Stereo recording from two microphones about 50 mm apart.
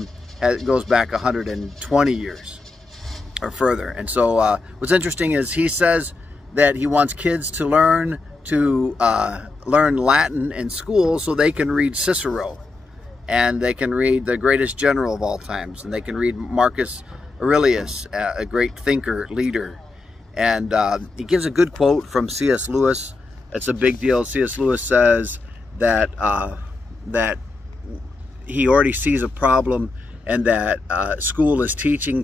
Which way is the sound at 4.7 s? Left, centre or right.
Right.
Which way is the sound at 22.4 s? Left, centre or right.
Centre.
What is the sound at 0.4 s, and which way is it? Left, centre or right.
Speech, centre.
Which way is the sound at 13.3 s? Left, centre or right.
Centre.